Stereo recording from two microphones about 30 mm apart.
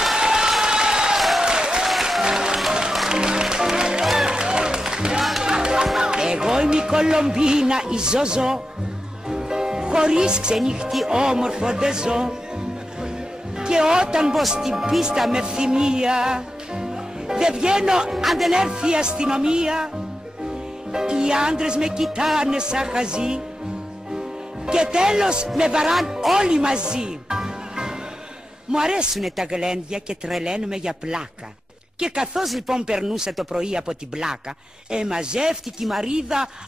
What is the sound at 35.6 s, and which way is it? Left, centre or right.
Speech, centre.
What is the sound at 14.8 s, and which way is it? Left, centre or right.
Speech, centre.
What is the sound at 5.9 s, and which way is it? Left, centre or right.
Speech, right.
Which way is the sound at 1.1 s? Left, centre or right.
Centre.